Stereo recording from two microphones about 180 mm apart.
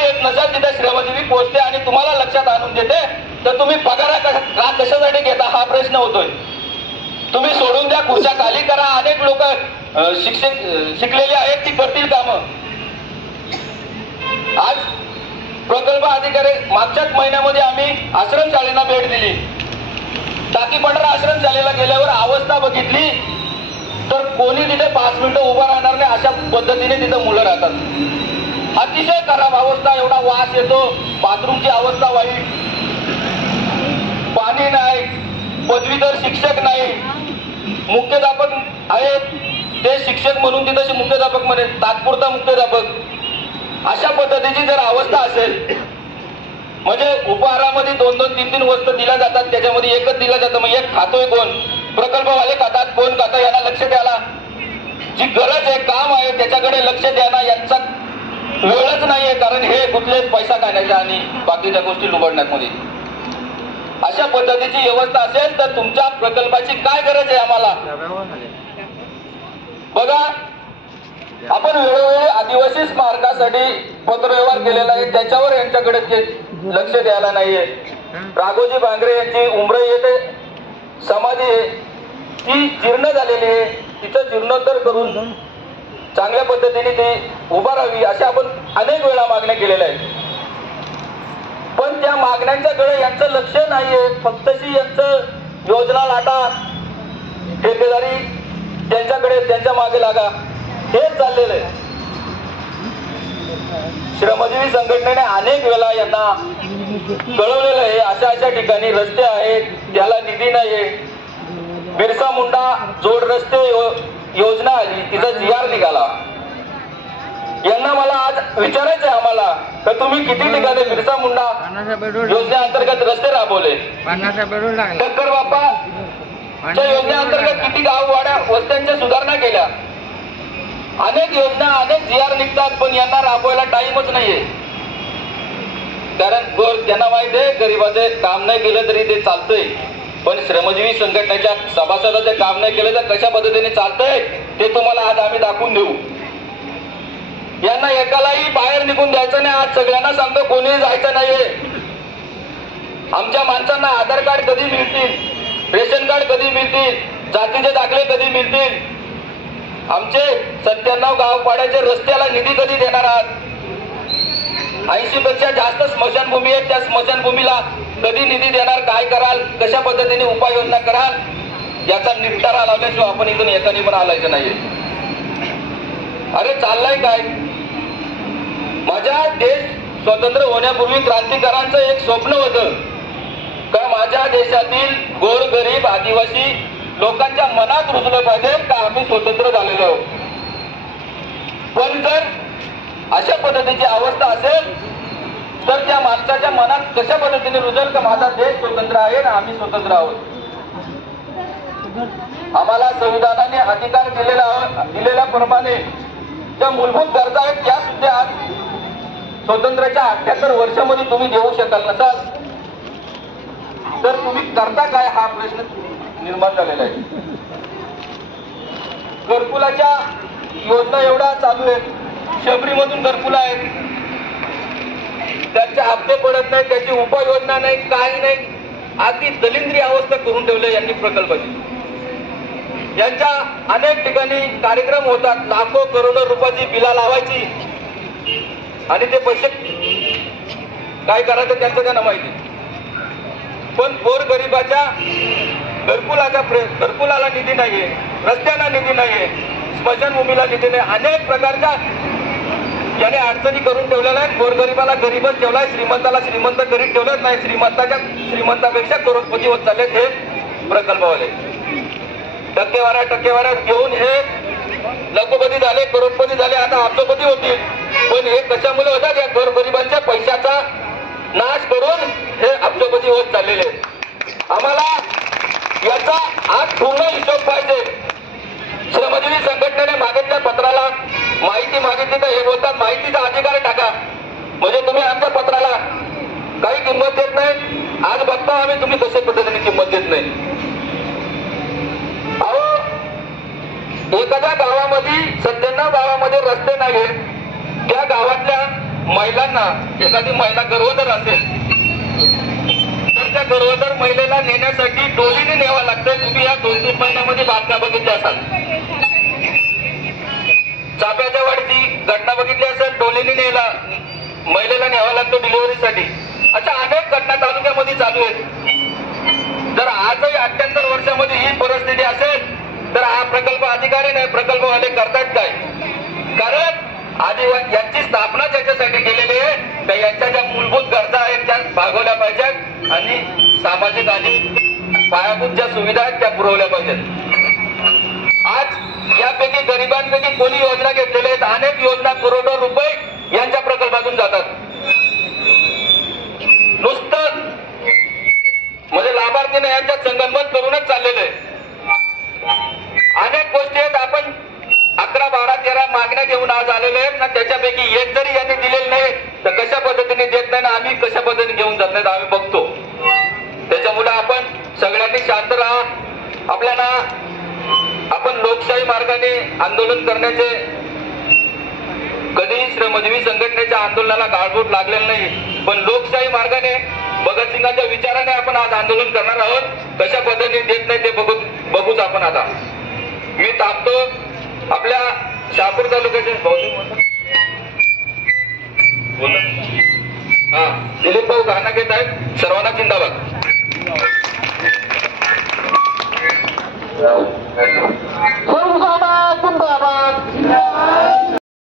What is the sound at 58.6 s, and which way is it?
A man's voice, 20° right (ahead or behind).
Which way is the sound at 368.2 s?
10° right (ahead or behind).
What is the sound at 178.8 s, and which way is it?
A man's voice, 10° right (ahead or behind).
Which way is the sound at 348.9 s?
10° right (ahead or behind).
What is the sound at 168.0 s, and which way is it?
A man's voice, 15° right (ahead or behind).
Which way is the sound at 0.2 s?
20° right (ahead or behind).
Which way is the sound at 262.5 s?
15° right (ahead or behind).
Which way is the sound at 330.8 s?
15° right (ahead or behind).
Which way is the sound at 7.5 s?
20° right (ahead or behind).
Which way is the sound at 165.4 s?
15° right (ahead or behind).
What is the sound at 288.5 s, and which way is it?
A man's voice, 15° right (ahead or behind).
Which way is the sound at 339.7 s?
15° right (ahead or behind).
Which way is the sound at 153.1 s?
10° right (ahead or behind).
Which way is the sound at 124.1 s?
5° left (ahead or behind).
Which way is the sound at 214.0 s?
15° right (ahead or behind).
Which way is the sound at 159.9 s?
15° right (ahead or behind).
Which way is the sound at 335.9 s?
15° right (ahead or behind).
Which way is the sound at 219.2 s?
30° right (ahead or behind).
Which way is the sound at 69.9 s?
20° right (ahead or behind).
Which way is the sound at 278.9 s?
10° right (ahead or behind).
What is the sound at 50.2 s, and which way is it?
A man's voice, 20° right (ahead or behind).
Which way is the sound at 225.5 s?
15° right (ahead or behind).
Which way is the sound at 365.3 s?
10° right (ahead or behind).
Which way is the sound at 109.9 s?
Centre (ahead or behind).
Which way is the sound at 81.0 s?
15° right (ahead or behind).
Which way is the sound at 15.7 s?
20° right (ahead or behind).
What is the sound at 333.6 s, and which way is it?
Music, 15° right (ahead or behind).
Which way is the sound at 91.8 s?
15° right (ahead or behind).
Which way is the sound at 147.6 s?
10° right (ahead or behind).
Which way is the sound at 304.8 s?
10° right (ahead or behind).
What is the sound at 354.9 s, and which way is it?
A man's voice, 10° right (ahead or behind).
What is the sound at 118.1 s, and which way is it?
A man's voice, 5° right (ahead or behind).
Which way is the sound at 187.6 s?
15° right (ahead or behind).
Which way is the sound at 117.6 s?
5° right (ahead or behind).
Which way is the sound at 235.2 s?
15° right (ahead or behind).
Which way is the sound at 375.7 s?
10° right (ahead or behind).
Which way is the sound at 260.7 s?
15° right (ahead or behind).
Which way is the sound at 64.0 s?
25° right (ahead or behind).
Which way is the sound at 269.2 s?
10° right (ahead or behind).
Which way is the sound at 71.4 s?
15° right (ahead or behind).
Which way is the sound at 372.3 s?
10° right (ahead or behind).